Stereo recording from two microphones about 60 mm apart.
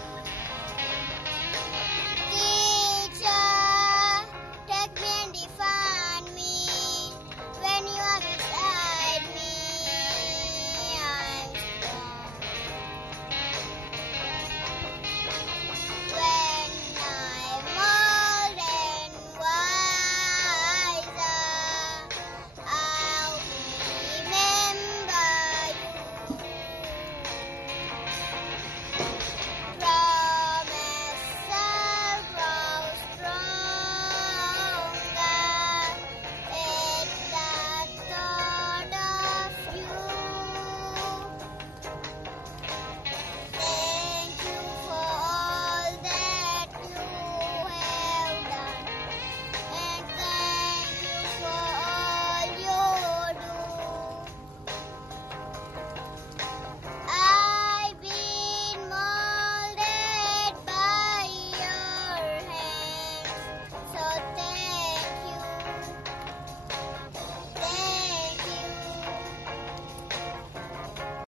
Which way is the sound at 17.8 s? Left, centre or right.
Centre.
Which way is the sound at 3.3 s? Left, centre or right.
Right.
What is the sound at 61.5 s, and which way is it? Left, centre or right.
Child singing, right.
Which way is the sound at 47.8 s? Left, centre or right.
Right.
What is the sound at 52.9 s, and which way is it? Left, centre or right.
Music, right.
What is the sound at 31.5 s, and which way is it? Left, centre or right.
Music, right.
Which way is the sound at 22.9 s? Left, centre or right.
Right.